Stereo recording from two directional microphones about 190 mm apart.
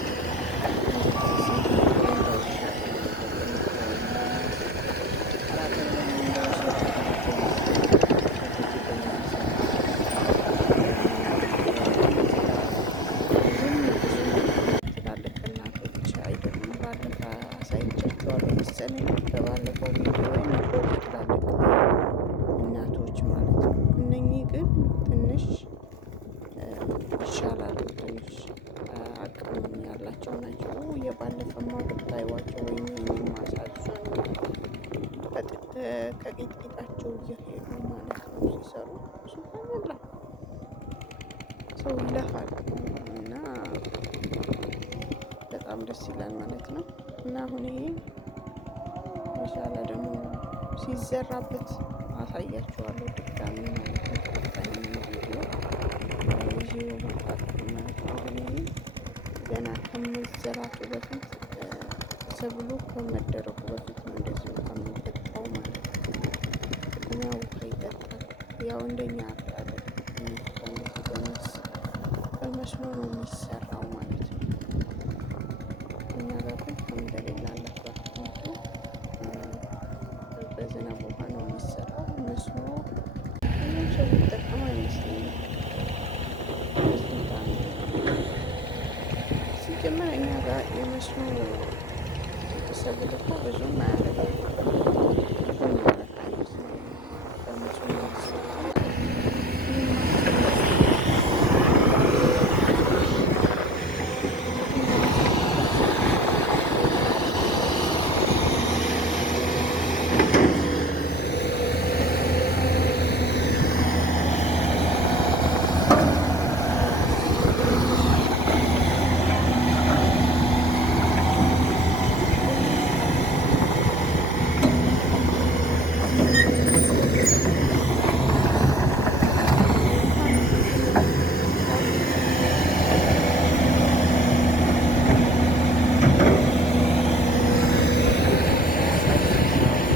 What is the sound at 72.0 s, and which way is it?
Vehicle, 25° left (ahead or behind).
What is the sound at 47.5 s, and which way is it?
Speech, 30° right (ahead or behind).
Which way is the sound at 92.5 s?
25° right (ahead or behind).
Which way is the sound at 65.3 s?
45° left (ahead or behind).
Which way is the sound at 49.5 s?
Centre (ahead or behind).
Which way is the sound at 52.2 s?
Centre (ahead or behind).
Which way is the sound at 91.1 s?
15° right (ahead or behind).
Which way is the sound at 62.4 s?
20° left (ahead or behind).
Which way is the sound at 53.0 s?
40° right (ahead or behind).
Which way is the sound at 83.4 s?
45° right (ahead or behind).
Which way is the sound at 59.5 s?
15° right (ahead or behind).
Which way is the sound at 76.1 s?
60° right (ahead or behind).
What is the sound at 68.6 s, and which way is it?
Speech, 65° left (ahead or behind).